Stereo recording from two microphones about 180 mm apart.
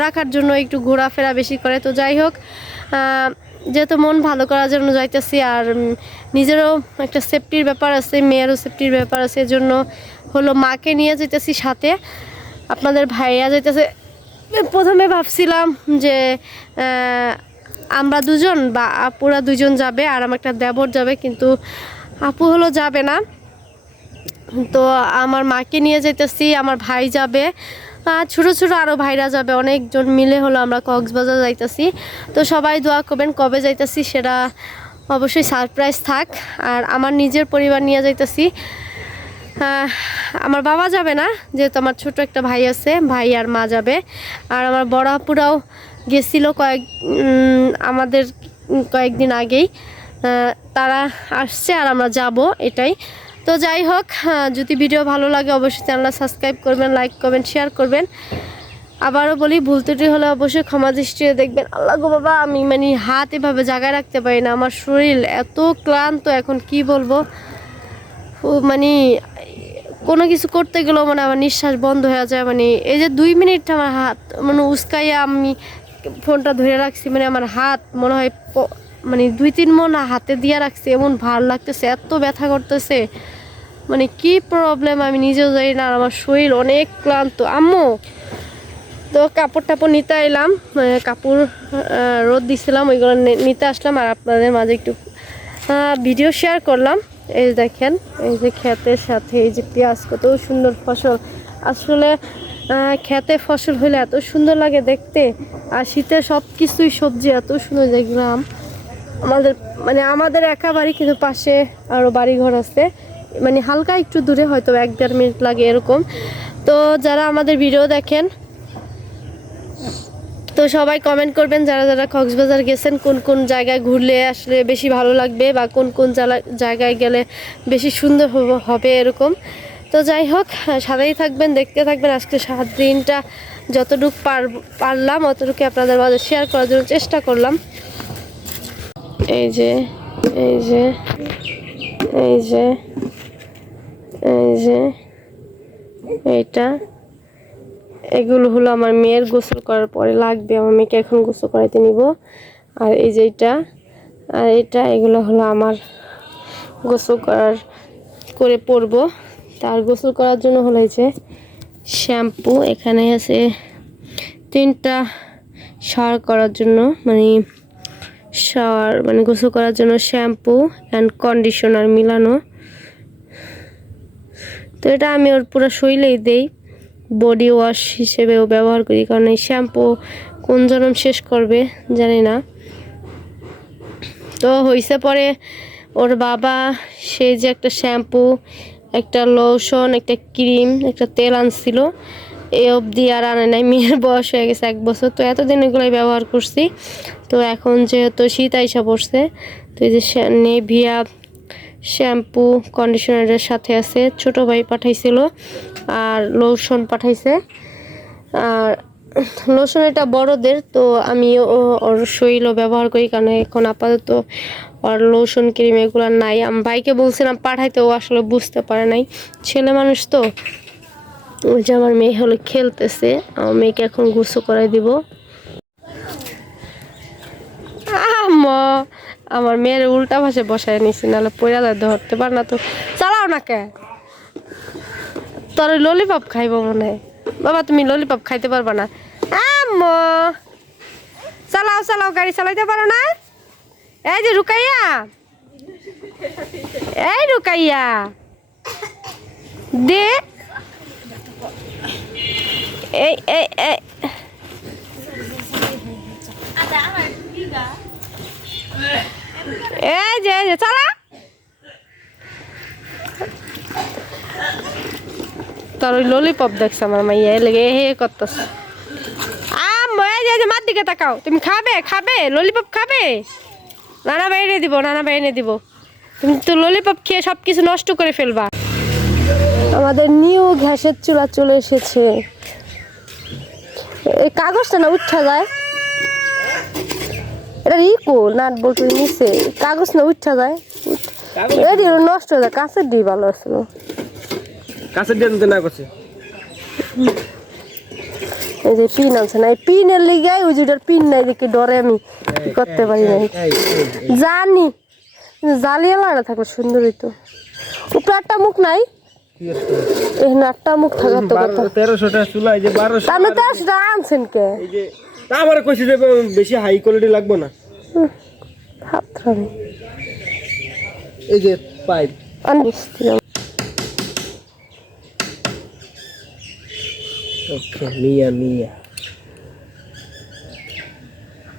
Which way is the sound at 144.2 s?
Centre (ahead or behind).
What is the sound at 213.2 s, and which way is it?
Speech, centre (ahead or behind).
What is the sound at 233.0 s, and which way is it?
Music, centre (ahead or behind).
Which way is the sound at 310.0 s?
20° right (ahead or behind).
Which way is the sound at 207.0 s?
15° right (ahead or behind).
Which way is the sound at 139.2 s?
Centre (ahead or behind).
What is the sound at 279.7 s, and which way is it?
Speech, 20° right (ahead or behind).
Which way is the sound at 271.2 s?
5° right (ahead or behind).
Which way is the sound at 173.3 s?
10° right (ahead or behind).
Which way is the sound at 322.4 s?
5° right (ahead or behind).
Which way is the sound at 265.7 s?
5° right (ahead or behind).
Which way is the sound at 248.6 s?
20° right (ahead or behind).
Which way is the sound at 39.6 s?
5° right (ahead or behind).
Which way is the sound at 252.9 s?
5° right (ahead or behind).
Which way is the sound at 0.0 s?
Centre (ahead or behind).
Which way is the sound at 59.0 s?
Centre (ahead or behind).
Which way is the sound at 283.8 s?
20° right (ahead or behind).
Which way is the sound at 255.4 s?
30° right (ahead or behind).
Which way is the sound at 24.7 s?
Centre (ahead or behind).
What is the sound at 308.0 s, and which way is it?
Speech, 20° right (ahead or behind).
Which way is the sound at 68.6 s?
Centre (ahead or behind).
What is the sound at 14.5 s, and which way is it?
Speech, 15° left (ahead or behind).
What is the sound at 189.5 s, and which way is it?
Speech, 5° right (ahead or behind).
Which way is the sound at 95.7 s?
Centre (ahead or behind).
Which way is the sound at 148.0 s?
10° right (ahead or behind).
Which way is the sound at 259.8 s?
5° right (ahead or behind).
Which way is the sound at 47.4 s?
Centre (ahead or behind).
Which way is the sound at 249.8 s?
Centre (ahead or behind).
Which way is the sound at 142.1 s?
5° right (ahead or behind).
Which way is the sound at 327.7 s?
5° right (ahead or behind).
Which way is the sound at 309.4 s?
10° right (ahead or behind).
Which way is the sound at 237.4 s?
Centre (ahead or behind).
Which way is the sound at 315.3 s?
Centre (ahead or behind).